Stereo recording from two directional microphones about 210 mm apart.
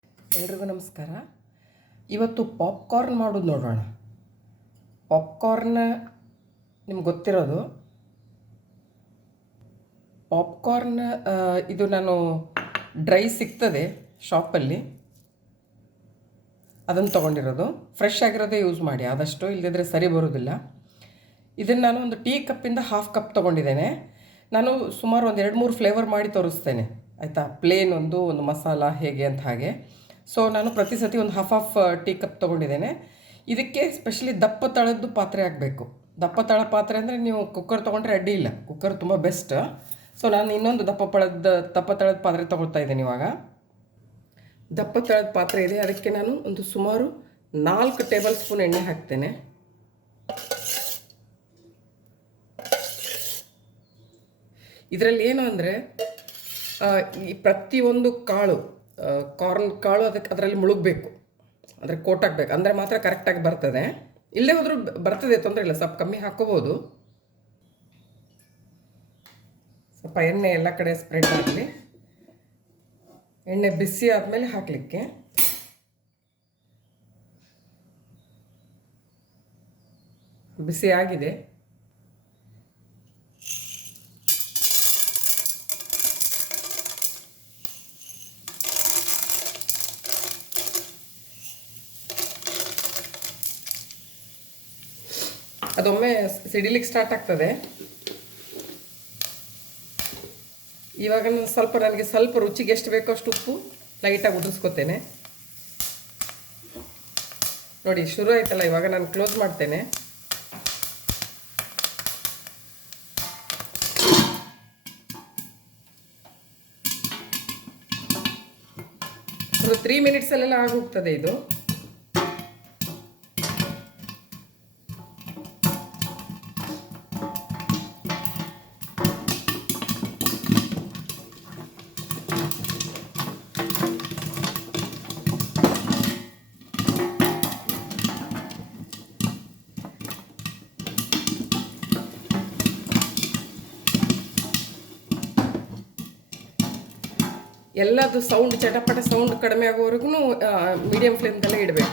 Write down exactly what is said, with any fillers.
ಎಲ್ರಿಗೂ ನಮಸ್ಕಾರ. ಇವತ್ತು ಪಾಪ್ಕಾರ್ನ್ ಮಾಡೋದು ನೋಡೋಣ. ಪಾಪ್ಕಾರ್ನ್ ನಿಮ್ಗೆ ಗೊತ್ತಿರೋದು. ಪಾಪ್ಕಾರ್ನ್ ಇದು ನಾನು ಡ್ರೈ ಸಿಗ್ತದೆ ಶಾಪಲ್ಲಿ, ಅದನ್ನು ತೊಗೊಂಡಿರೋದು. ಫ್ರೆಶ್ ಆಗಿರೋದೇ ಯೂಸ್ ಮಾಡಿ ಆದಷ್ಟು, ಇಲ್ಲದಿದ್ದರೆ ಸರಿ ಬರೋದಿಲ್ಲ. ಇದನ್ನು ನಾನು ಒಂದು ಟೀ ಕಪ್ಪಿಂದ ಹಾಫ್ ಕಪ್ ತೊಗೊಂಡಿದ್ದೇನೆ. ನಾನು ಸುಮಾರು ಒಂದು ಎರಡು ಮೂರು ಫ್ಲೇವರ್ ಮಾಡಿ ತೋರಿಸ್ತೇನೆ ಆಯಿತಾ. ಪ್ಲೇನ್ ಒಂದು ಒಂದು ಮಸಾಲ ಹೇಗೆ ಅಂತ ಹಾಗೆ. ಸೊ ನಾನು ಪ್ರತಿ ಸತಿ ಒಂದು ಹಾಫ್ ಹಾಫ್ ಟೀ ಕಪ್ ತೊಗೊಂಡಿದ್ದೇನೆ. ಇದಕ್ಕೆ ಸ್ಪೆಷಲಿ ದಪ್ಪ ತಳದ್ದು ಪಾತ್ರೆ ಆಗಬೇಕು. ದಪ್ಪ ತಳ ಪಾತ್ರೆ ಅಂದರೆ ನೀವು ಕುಕ್ಕರ್ ತೊಗೊಂಡ್ರೆ ಅಡ್ಡಿ ಇಲ್ಲ, ಕುಕ್ಕರ್ ತುಂಬ ಬೆಸ್ಟ್. ಸೊ ನಾನು ಇನ್ನೊಂದು ದಪ್ಪ ಪಳದ ದಪ್ಪ ತಳದ ಪಾತ್ರೆ ತೊಗೊಳ್ತಾ ಇದ್ದೇನೆ ಇವಾಗ. ದಪ್ಪ ತಳದ ಪಾತ್ರೆ ಇದೆ, ಅದಕ್ಕೆ ನಾನು ಒಂದು ಸುಮಾರು ನಾಲ್ಕು ಟೇಬಲ್ ಸ್ಪೂನ್ ಎಣ್ಣೆ ಹಾಕ್ತೇನೆ. ಇದರಲ್ಲಿ ಏನು ಅಂದರೆ ಈ ಪ್ರತಿಯೊಂದು ಕಾಳು ಕಾರ್ನ್ ಕಾಳು ಅದಕ್ಕೆ ಅದರಲ್ಲಿ ಮುಳುಗಬೇಕು, ಅಂದರೆ ಕೋಟಾಗಬೇಕು, ಅಂದರೆ ಮಾತ್ರ ಕರೆಕ್ಟಾಗಿ ಬರ್ತದೆ. ಇಲ್ಲೇ ಹೋದರೂ ಬರ್ತದೆ, ತೊಂದರೆ ಇಲ್ಲ, ಸ್ವಲ್ಪ ಕಮ್ಮಿ ಹಾಕ್ಕೋಬೋದು. ಸ್ವಲ್ಪ ಎಣ್ಣೆ ಎಲ್ಲ ಕಡೆ ಸ್ಪ್ರೆಡ್ ಆಗಲಿ. ಎಣ್ಣೆ ಬಿಸಿ ಆದಮೇಲೆ ಹಾಕಲಿಕ್ಕೆ. ಬಿಸಿ ಆಗಿದೆ. ಅದೊಮ್ಮೆ ಸಿಡಿಲಿಕ್ಕೆ ಸ್ಟಾರ್ಟ್ ಆಗ್ತದೆ. ಇವಾಗ ನಾನು ಸ್ವಲ್ಪ ನನಗೆ ಸ್ವಲ್ಪ ರುಚಿಗೆ ಎಷ್ಟು ಬೇಕೋ ಅಷ್ಟು ಉಪ್ಪು ಲೈಟಾಗಿ ಉದುರಿಸ್ಕೊತೇನೆ. ನೋಡಿ ಶುರು ಆಯ್ತಲ್ಲ, ಇವಾಗ ನಾನು ಕ್ಲೋಸ್ ಮಾಡ್ತೇನೆ. ಒಂದು ತ್ರೀ ಮಿನಿಟ್ಸಲ್ಲೆಲ್ಲ ಆಗೋಗ್ತದೆ ಇದು. ಎಲ್ಲದು ಸೌಂಡ್ ಚಟಪಟ ಸೌಂಡ್ ಕಡಿಮೆ ಆಗೋವರೆಗೂ ಮೀಡಿಯಮ್ ಫ್ಲೇಮ್ದಲ್ಲೇ ಇಡಬೇಕು.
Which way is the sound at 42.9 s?
25° right (ahead or behind).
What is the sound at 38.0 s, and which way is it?
Speech, centre (ahead or behind).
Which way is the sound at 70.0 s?
45° right (ahead or behind).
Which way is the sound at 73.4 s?
50° right (ahead or behind).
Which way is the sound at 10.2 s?
25° right (ahead or behind).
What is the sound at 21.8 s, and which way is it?
A woman's voice, 25° right (ahead or behind).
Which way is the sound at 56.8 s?
50° right (ahead or behind).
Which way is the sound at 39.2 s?
30° right (ahead or behind).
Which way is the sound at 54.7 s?
50° right (ahead or behind).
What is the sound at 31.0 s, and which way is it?
A woman's voice, 25° right (ahead or behind).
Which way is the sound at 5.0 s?
15° right (ahead or behind).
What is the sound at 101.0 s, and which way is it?
Speech, 50° right (ahead or behind).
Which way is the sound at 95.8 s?
50° right (ahead or behind).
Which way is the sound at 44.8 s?
50° right (ahead or behind).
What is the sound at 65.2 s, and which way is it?
Speech, 45° right (ahead or behind).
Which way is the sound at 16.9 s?
25° right (ahead or behind).